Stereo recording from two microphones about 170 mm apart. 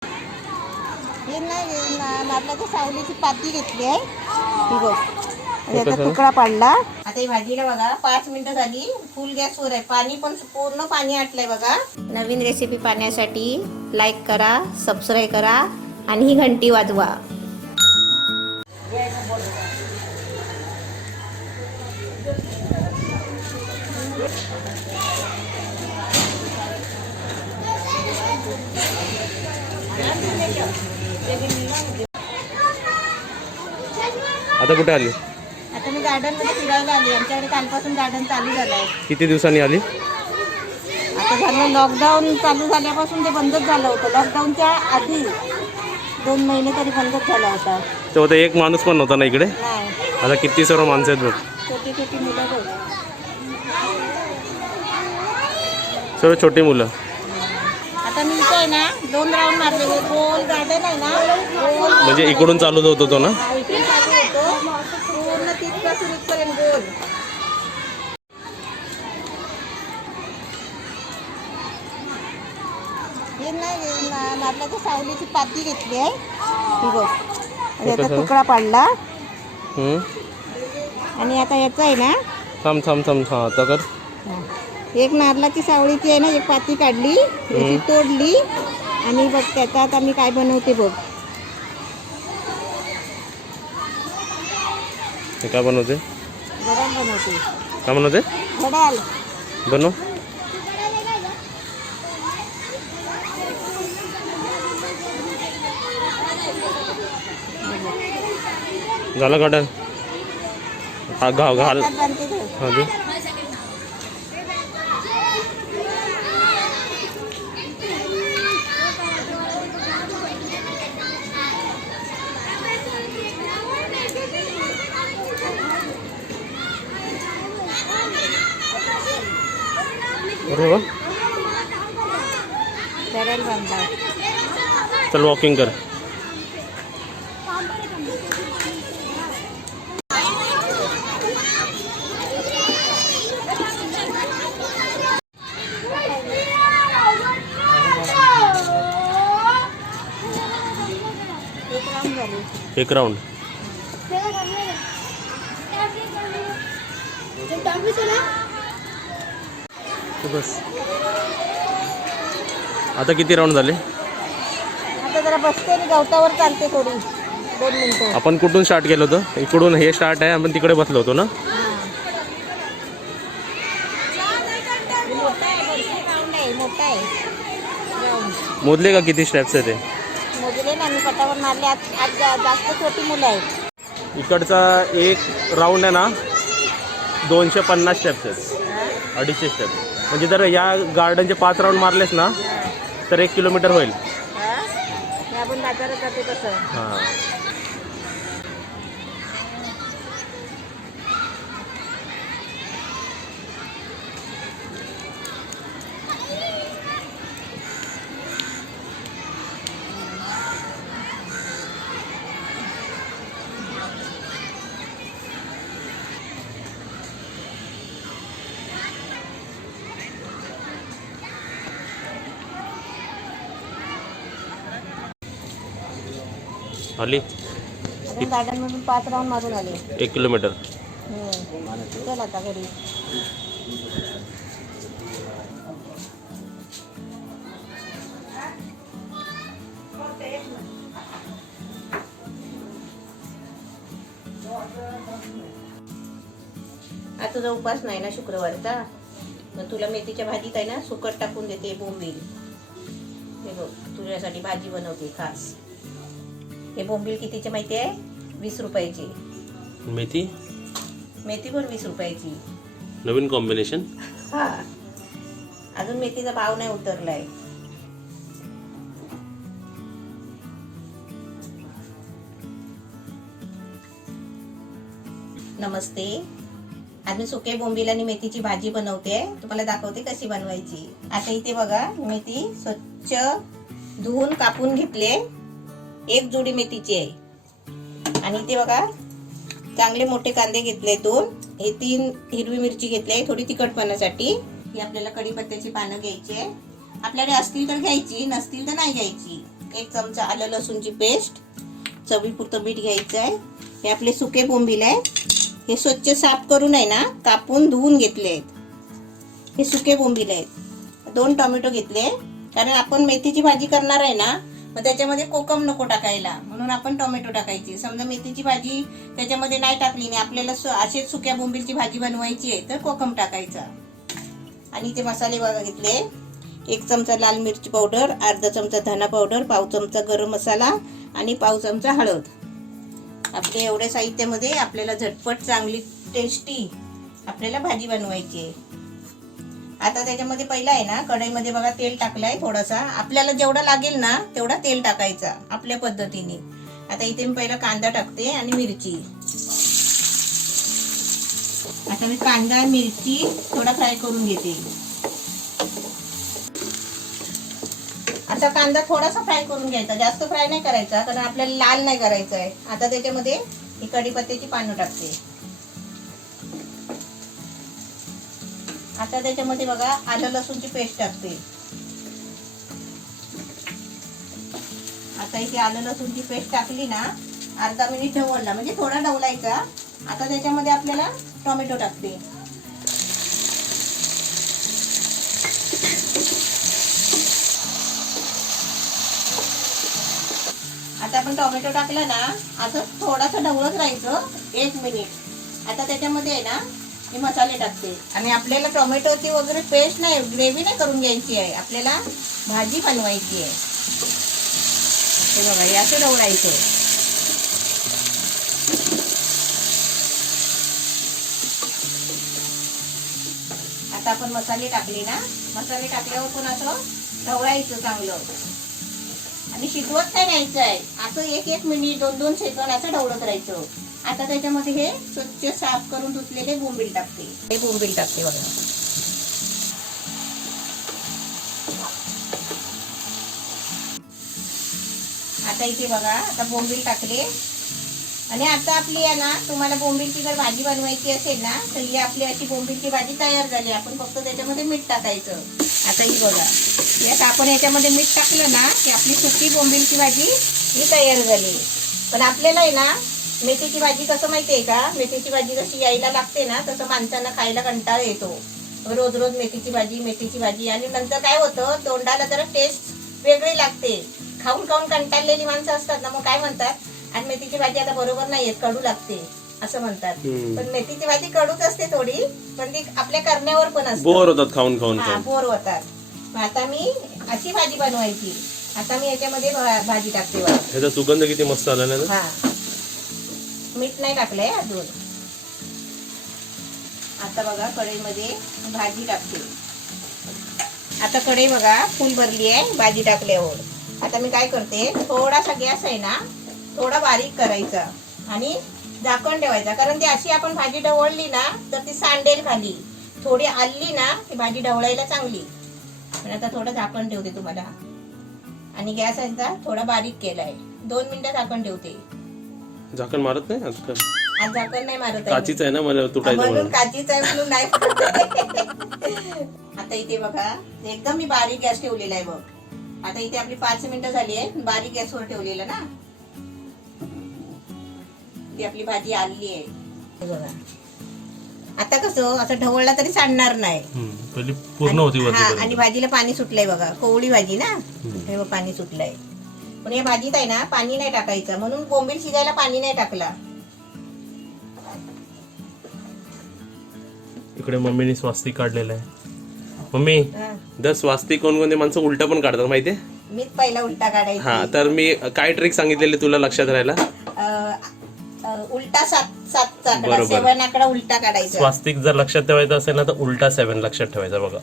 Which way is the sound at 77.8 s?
15° left (ahead or behind).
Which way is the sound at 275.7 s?
Centre (ahead or behind).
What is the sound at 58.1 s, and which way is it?
Snake, 5° left (ahead or behind).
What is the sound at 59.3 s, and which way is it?
Speech, 5° left (ahead or behind).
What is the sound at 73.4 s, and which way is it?
A child's voice, centre (ahead or behind).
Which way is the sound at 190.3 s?
10° left (ahead or behind).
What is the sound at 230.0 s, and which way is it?
Speech, 5° right (ahead or behind).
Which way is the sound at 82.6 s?
5° left (ahead or behind).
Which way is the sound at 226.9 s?
Centre (ahead or behind).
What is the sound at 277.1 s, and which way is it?
A woman's voice, centre (ahead or behind).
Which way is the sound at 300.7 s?
35° left (ahead or behind).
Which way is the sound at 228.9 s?
20° right (ahead or behind).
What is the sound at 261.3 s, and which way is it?
A woman's voice, centre (ahead or behind).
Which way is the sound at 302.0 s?
45° left (ahead or behind).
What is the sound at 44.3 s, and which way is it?
A woman's voice, 10° left (ahead or behind).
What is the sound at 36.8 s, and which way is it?
A woman's voice, 5° left (ahead or behind).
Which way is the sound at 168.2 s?
10° right (ahead or behind).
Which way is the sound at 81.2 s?
35° left (ahead or behind).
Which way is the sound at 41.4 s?
5° left (ahead or behind).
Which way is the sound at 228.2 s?
5° right (ahead or behind).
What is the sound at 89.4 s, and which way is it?
Speech, 45° left (ahead or behind).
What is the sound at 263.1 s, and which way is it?
A woman's voice, centre (ahead or behind).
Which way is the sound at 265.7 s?
5° left (ahead or behind).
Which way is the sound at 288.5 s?
30° left (ahead or behind).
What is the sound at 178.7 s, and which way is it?
Speech, centre (ahead or behind).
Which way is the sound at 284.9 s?
40° left (ahead or behind).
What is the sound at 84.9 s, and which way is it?
A child's voice, 50° left (ahead or behind).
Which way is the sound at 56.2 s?
5° left (ahead or behind).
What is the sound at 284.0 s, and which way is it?
Speech, centre (ahead or behind).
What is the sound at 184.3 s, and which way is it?
Speech, 15° left (ahead or behind).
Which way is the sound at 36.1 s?
Centre (ahead or behind).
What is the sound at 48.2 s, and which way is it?
Speech, centre (ahead or behind).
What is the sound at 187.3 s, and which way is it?
Speech, 10° left (ahead or behind).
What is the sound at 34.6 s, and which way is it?
A child's voice, 5° left (ahead or behind).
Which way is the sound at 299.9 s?
15° left (ahead or behind).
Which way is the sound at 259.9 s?
Centre (ahead or behind).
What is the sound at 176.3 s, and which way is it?
Children playing, 45° right (ahead or behind).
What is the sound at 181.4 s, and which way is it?
Speech, 10° right (ahead or behind).